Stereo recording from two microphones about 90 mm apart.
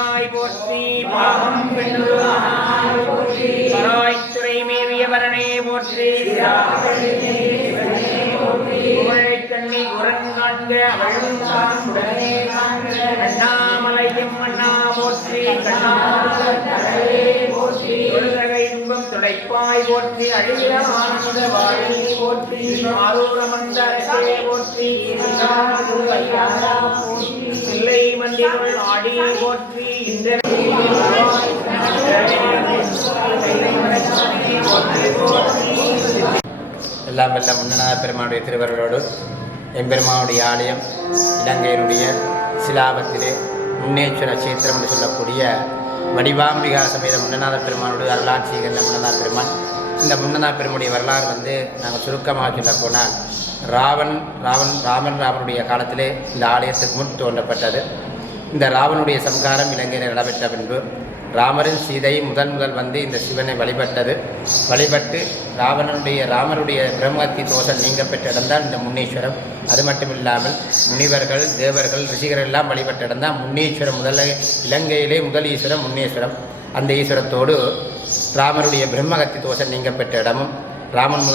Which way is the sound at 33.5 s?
20° left (ahead or behind).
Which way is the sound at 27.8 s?
20° left (ahead or behind).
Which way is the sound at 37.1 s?
20° left (ahead or behind).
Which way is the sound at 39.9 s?
20° left (ahead or behind).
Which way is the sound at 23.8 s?
25° left (ahead or behind).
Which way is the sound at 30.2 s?
25° left (ahead or behind).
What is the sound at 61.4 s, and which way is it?
A man's voice, 20° left (ahead or behind).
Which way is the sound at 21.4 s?
20° left (ahead or behind).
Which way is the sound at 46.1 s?
10° left (ahead or behind).